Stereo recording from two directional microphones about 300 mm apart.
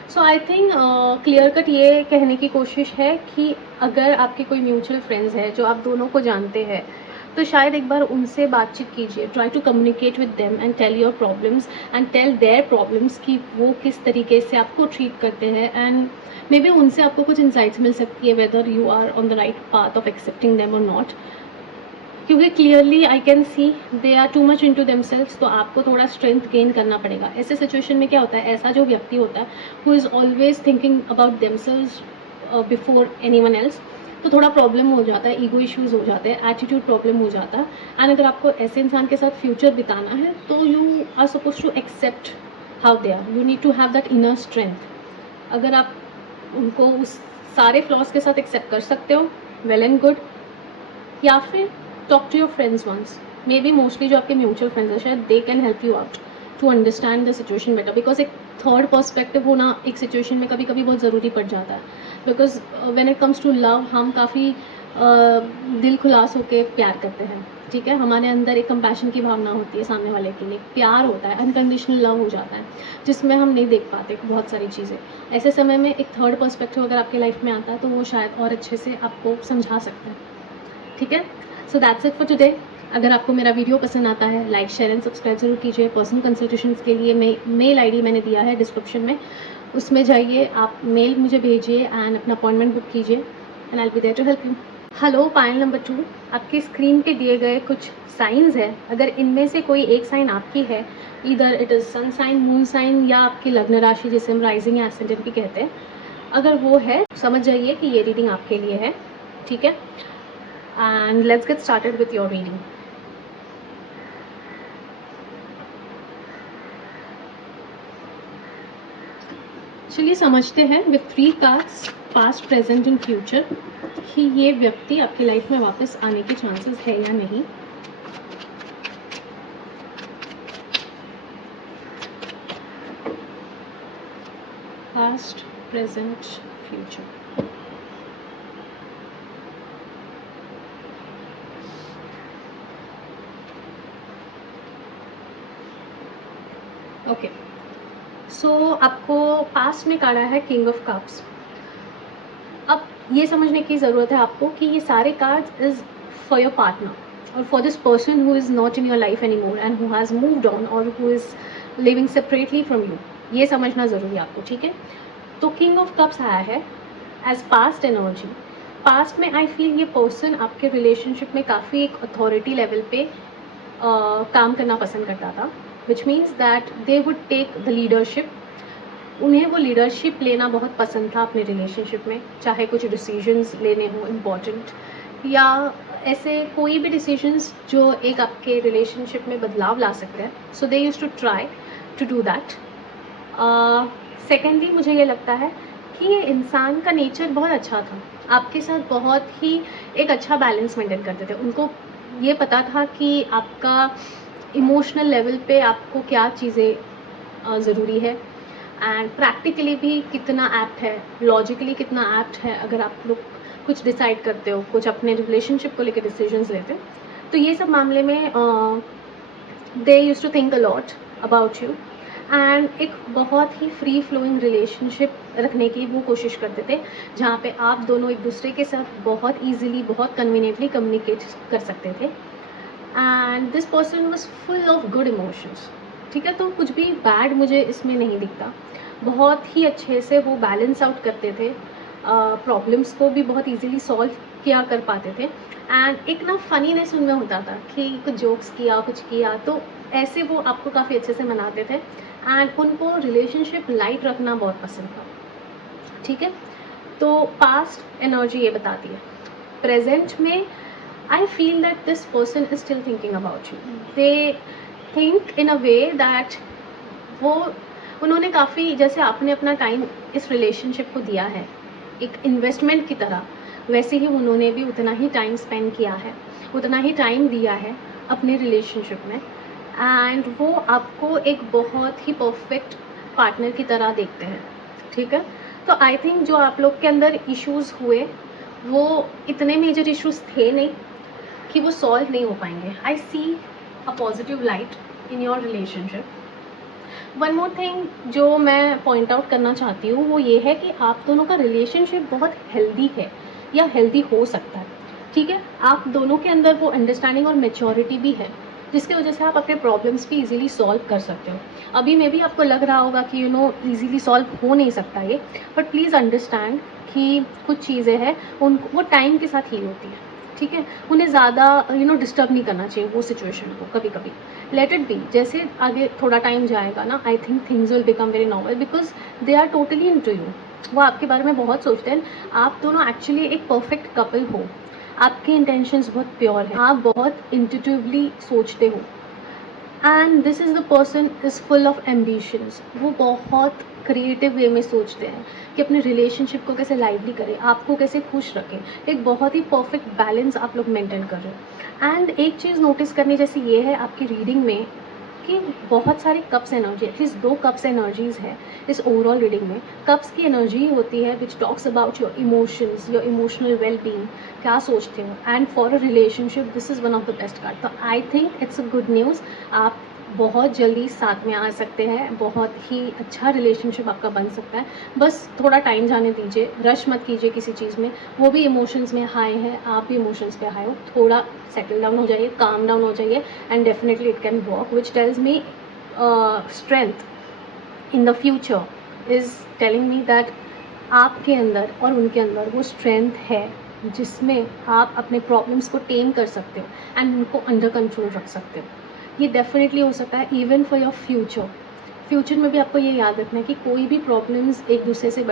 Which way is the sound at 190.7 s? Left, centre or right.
Centre.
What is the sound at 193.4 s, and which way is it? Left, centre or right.
A woman's voice, centre.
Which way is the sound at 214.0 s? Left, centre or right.
Centre.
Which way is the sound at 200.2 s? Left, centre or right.
Centre.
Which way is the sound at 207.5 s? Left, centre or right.
Centre.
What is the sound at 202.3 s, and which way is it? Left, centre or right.
A woman's voice, centre.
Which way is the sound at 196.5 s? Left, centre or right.
Centre.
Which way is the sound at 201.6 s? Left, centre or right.
Right.